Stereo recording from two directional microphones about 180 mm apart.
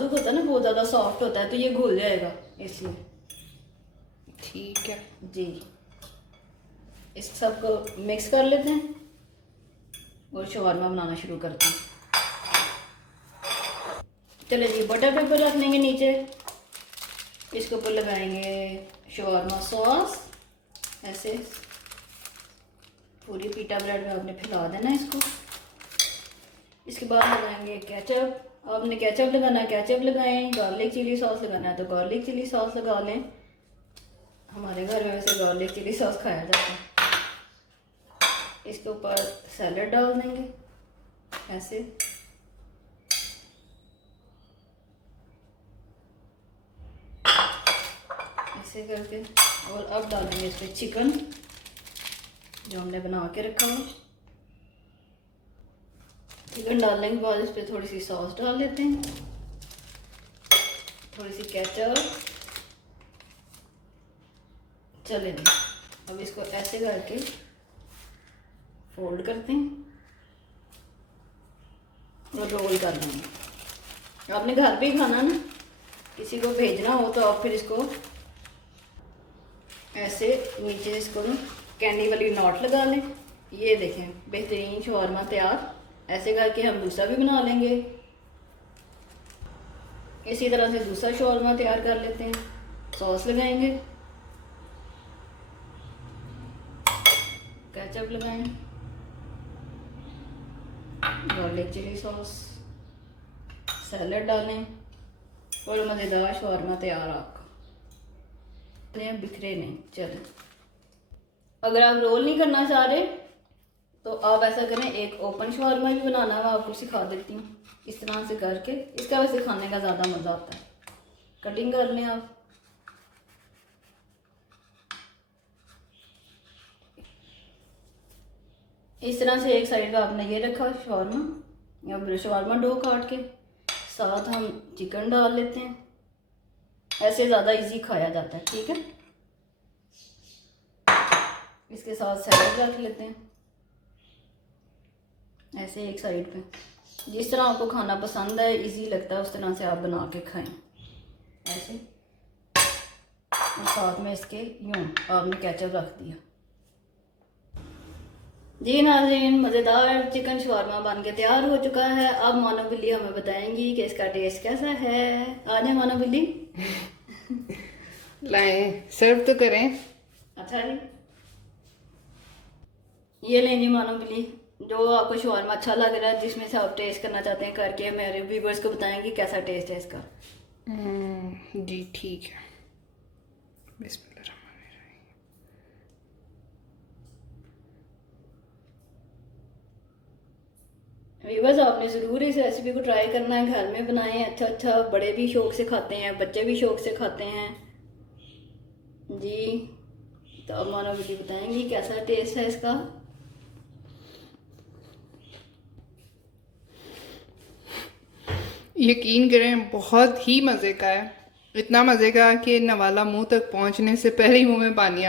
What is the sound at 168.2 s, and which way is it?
A woman's voice, 40° left (ahead or behind).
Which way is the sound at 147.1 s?
25° left (ahead or behind).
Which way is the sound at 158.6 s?
40° left (ahead or behind).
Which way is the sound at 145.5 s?
25° left (ahead or behind).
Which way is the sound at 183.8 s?
45° left (ahead or behind).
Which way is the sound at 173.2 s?
35° left (ahead or behind).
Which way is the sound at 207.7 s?
30° left (ahead or behind).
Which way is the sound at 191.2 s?
35° left (ahead or behind).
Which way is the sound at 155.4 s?
30° left (ahead or behind).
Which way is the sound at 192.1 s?
35° left (ahead or behind).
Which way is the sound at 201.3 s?
35° left (ahead or behind).